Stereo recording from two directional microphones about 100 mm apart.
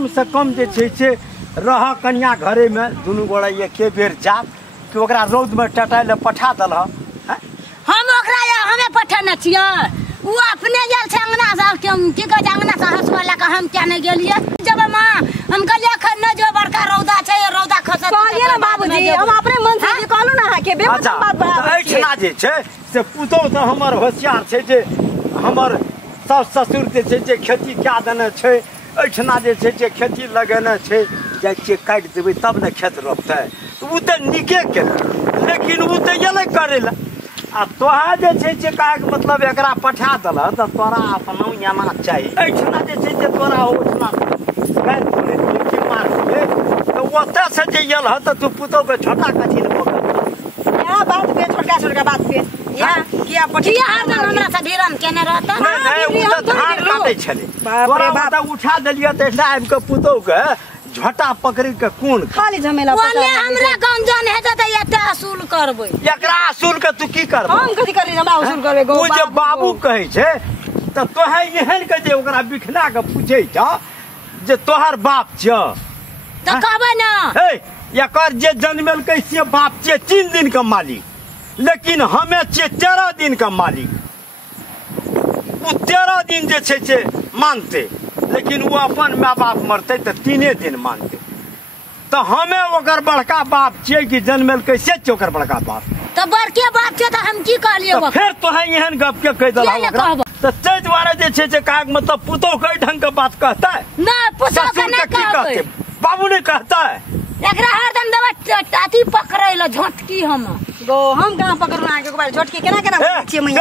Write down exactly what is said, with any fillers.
से कम जे छै से रह कन्या घरे में दुनू गोड़ा एके बेर जाब कि ओकरा रौद में टटाइले पठा दल हम ओकरा हमें पठेने छियै उ अपने गेल छै अंगना से की कह अंगना से हंसवा ला के हम क्या नहीं गेलिए जब मां हम कहलिए खन न जो बड़का रौदा छै रौदा खसत कहलिए ना बाबूजी हम अपने मन से जे कहलु ना के बेमत बात बड़ा एठना जे छै से पुतौ त हमर होशियार छै जे हमर सास ससुर जे छै जे खेती क्या देने छै एठना जे छै जे खेती लगेने छै जाइ छियै काटि देबै तब ने खेत रोपतै उ त नीके केलै लेकिन उ त एलै करै ला आ तोहा जे छै जे काहे के मतलब एकरा पठा दल त तोरा अपनो याना चाहिए एठना जे छै जे तोरा ओठना गाय थोड़े के मार दे त ओतै से जे एल ह त तू पुतौ के छोटा कथि न पकड़ या बात पे छोटका छोटका बात पे या किया पठिया हर हमरा से भिरन केने रहता नहीं नहीं उ त धान काटै छले बाप रे बाप उठा देलिए त आबि के पुतौ के झटा पकड़ी के कोन खाली झमेला पता ओने हमरा कौन जान है त एते असूल करबै एकरा असूल के तू की करबै हम कथि करी हमरा असूल करबै गो ओ जे बाबू कहै छै त तोहे एहन के जे ओकरा बिखना के पूछै छ जे तोहर बाप छ त कहबै ना हे एकर जे जन्मेल कैसे बाप छ तीन दिन का मालिक लेकिन हमें छ तेरह दिन का मालिक उ तेरह दिन जे छै से मानते लेकिन वो अपन माँ बाप मरते तो तीने दिन मानते तो हमें ओकर बड़का बाप छियै कि जन्मेल कैसे छ ओकर बड़का बाप तो बड़के बाप छ तो हम की कहलिए तो फिर तो है एहन गप के कह दला ओकरा तो तै द्वारा जे छै से का मतलब पुतौ के ढंग के बात कहता है ना पुतौ के ना कहते बाबू ने कहता है एकरा हरदम दवा टाटी पकड़ै ल झटकी हम गो हम कहां पकड़ना के बार झटकी केना केना छियै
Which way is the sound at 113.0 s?
25° left (ahead or behind).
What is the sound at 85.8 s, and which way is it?
A man's voice, 10° left (ahead or behind).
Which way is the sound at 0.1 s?
15° left (ahead or behind).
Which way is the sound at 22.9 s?
15° left (ahead or behind).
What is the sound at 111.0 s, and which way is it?
Speech, 5° left (ahead or behind).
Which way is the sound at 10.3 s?
Centre (ahead or behind).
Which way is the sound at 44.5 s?
60° right (ahead or behind).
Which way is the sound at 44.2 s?
35° right (ahead or behind).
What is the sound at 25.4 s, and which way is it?
Speech, 15° left (ahead or behind).